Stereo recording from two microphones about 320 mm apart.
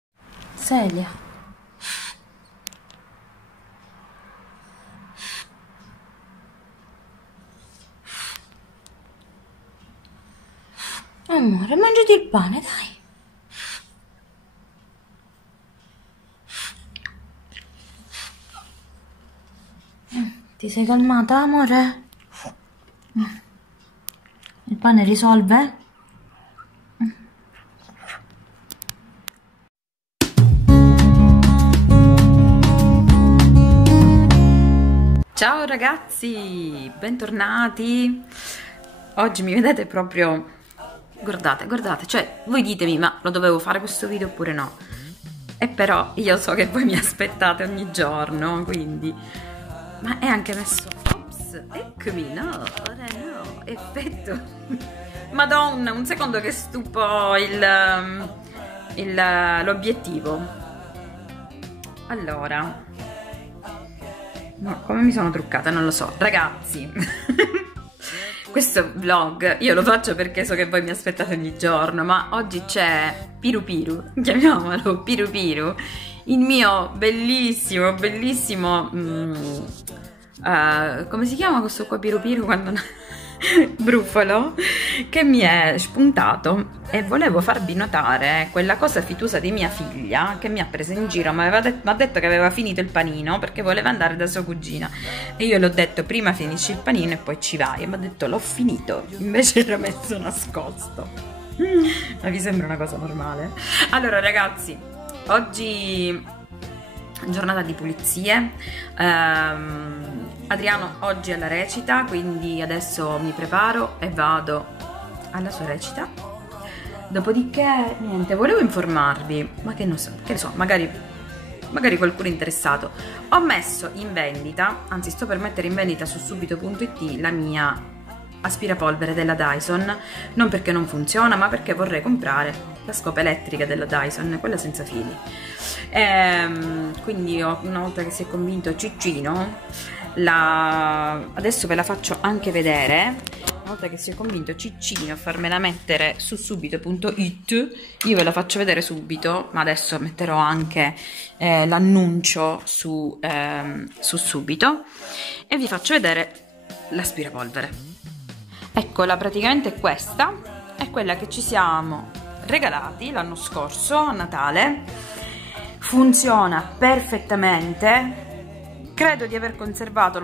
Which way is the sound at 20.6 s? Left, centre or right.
Centre.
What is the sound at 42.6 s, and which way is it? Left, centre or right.
A woman's voice, centre.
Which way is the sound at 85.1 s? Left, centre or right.
Centre.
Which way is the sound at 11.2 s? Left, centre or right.
Centre.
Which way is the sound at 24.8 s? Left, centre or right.
Left.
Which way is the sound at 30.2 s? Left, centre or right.
Centre.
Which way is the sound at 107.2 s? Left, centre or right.
Centre.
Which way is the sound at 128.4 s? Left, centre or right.
Centre.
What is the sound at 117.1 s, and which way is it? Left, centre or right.
A woman's voice, centre.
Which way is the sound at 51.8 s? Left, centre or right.
Centre.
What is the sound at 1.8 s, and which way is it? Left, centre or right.
Owl, centre.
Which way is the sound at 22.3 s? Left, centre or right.
Centre.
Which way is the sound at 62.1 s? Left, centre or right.
Centre.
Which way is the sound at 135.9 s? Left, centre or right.
Centre.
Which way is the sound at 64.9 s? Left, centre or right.
Centre.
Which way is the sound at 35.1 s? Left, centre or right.
Centre.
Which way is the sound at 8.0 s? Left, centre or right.
Centre.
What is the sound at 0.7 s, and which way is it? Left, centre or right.
Speech, centre.